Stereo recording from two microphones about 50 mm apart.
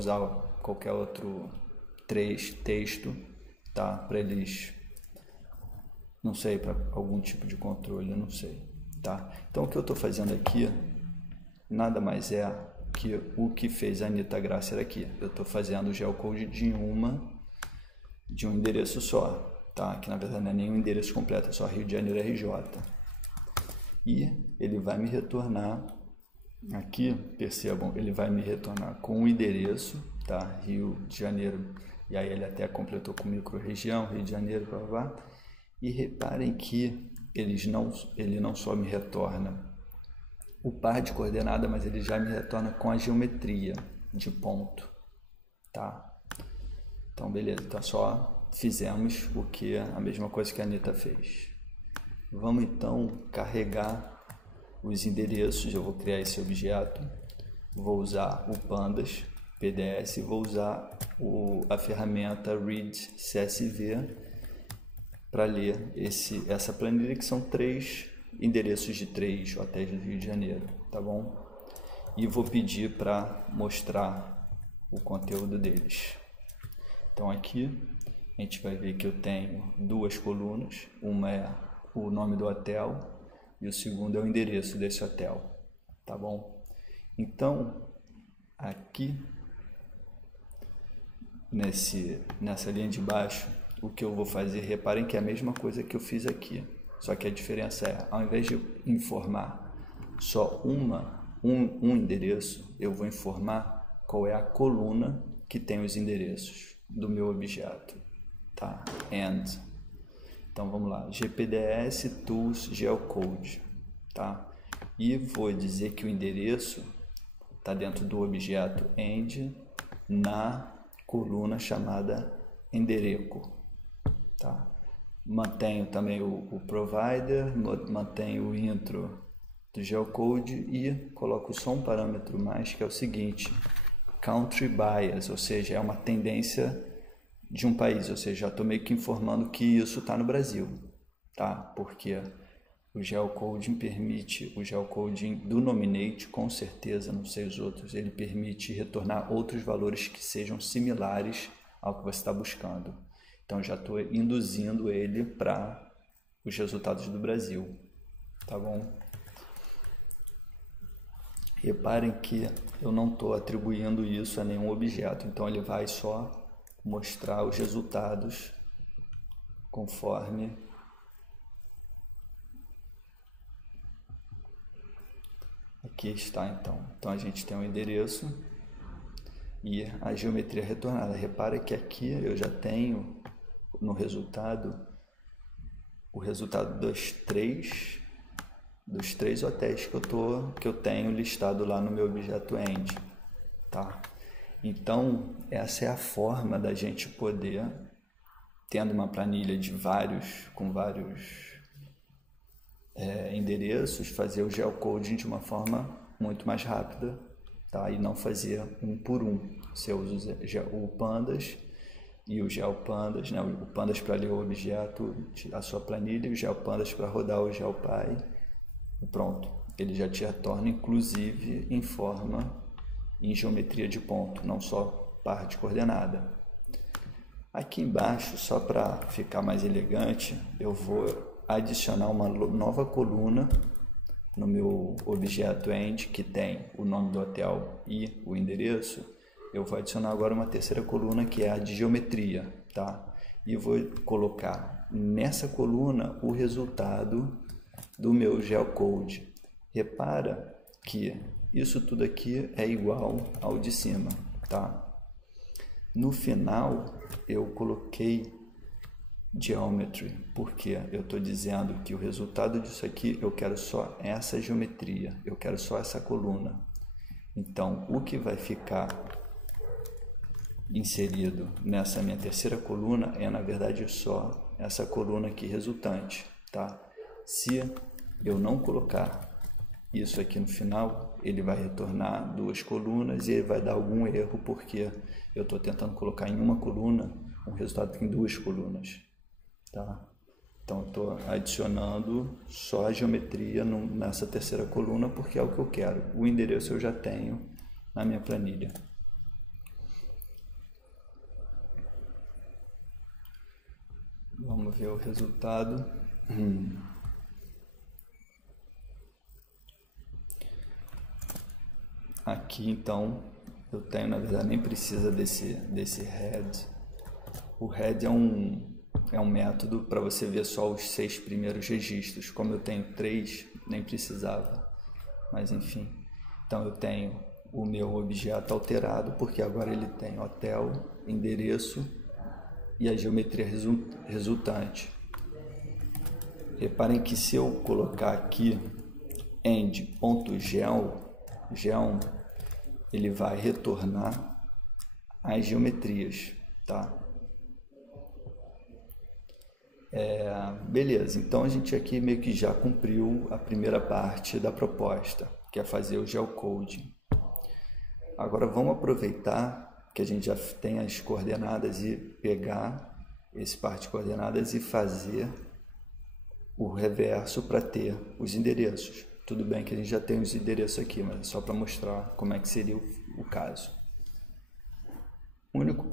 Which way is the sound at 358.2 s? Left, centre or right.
Centre.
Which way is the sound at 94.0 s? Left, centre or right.
Centre.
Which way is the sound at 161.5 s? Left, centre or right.
Centre.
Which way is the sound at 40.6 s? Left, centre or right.
Centre.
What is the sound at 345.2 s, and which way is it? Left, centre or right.
A man's voice, centre.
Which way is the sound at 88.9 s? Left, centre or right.
Centre.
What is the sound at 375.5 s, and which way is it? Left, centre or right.
Speech, centre.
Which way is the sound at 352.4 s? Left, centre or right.
Centre.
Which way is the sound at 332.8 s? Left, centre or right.
Centre.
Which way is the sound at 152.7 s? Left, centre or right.
Centre.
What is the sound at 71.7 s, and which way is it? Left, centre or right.
A man's voice, centre.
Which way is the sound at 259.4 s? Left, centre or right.
Centre.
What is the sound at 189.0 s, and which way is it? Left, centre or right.
A man's voice, centre.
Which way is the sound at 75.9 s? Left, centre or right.
Centre.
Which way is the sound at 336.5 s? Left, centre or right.
Centre.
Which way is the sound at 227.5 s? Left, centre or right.
Centre.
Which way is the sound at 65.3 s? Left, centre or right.
Centre.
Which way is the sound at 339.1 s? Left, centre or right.
Centre.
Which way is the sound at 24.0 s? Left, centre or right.
Centre.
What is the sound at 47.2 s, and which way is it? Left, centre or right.
Speech, centre.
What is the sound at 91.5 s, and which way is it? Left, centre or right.
A man's voice, centre.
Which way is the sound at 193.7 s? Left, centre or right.
Centre.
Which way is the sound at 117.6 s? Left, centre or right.
Centre.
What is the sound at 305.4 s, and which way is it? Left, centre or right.
A man's voice, centre.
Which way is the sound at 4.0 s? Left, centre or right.
Centre.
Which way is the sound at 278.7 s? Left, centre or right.
Centre.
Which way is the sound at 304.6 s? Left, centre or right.
Centre.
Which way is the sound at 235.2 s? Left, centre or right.
Centre.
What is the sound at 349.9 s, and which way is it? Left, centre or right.
Speech, centre.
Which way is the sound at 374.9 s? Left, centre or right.
Left.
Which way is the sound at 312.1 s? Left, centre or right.
Centre.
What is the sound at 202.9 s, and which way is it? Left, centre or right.
A man's voice, centre.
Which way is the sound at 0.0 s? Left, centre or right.
Centre.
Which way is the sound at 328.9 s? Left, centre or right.
Centre.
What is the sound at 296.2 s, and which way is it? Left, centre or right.
Speech, centre.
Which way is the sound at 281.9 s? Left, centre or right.
Centre.